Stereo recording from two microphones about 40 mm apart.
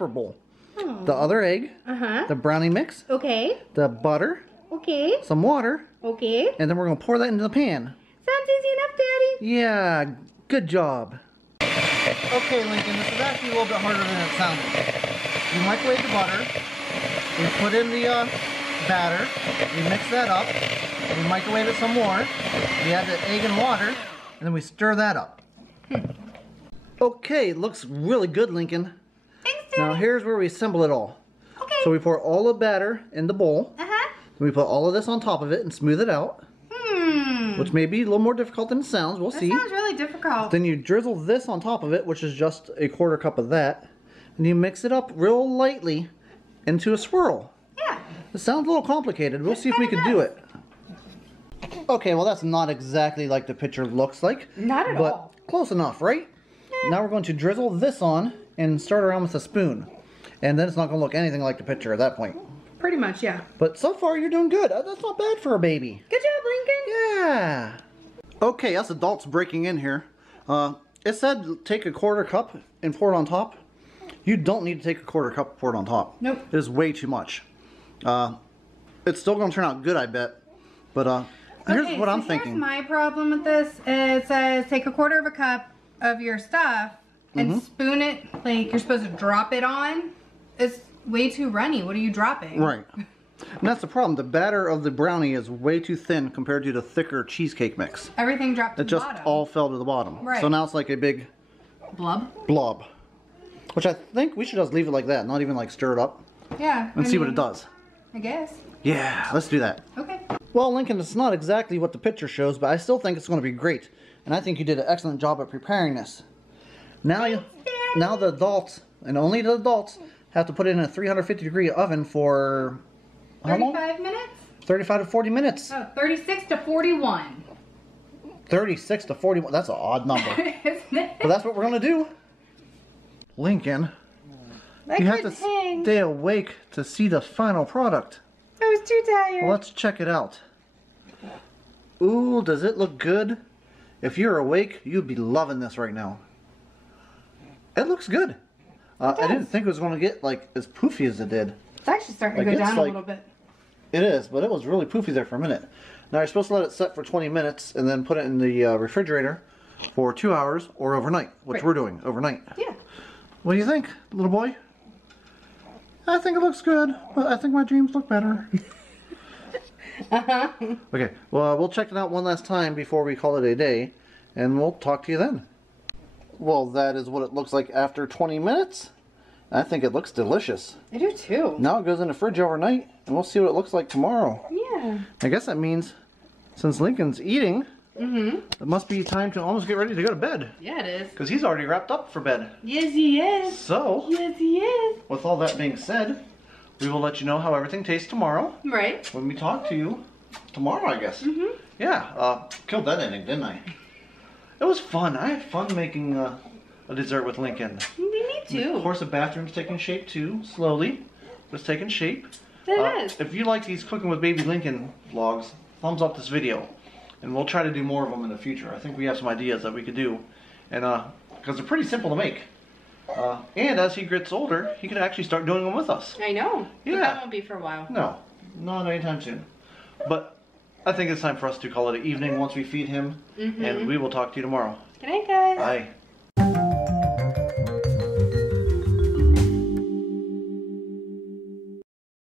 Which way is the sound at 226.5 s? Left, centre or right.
Centre.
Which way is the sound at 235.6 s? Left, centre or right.
Centre.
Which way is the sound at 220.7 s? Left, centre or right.
Centre.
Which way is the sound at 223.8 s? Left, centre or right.
Centre.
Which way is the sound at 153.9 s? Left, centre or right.
Centre.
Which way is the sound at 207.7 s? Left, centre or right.
Centre.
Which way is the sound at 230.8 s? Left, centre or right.
Centre.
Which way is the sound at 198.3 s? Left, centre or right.
Centre.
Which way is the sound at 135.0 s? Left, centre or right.
Centre.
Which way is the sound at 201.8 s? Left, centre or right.
Centre.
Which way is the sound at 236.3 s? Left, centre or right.
Centre.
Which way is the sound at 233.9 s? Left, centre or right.
Centre.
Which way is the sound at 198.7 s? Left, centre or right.
Centre.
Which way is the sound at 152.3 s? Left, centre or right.
Centre.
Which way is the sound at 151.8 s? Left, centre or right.
Right.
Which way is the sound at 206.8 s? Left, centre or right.
Centre.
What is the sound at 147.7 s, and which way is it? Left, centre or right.
Speech, centre.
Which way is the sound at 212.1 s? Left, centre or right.
Centre.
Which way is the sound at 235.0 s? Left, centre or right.
Centre.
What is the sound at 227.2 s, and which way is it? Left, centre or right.
Speech, centre.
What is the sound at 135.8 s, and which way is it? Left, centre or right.
Speech, centre.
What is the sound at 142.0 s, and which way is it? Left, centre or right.
Speech, centre.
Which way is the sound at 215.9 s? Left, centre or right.
Centre.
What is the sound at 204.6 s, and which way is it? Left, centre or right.
Speech, centre.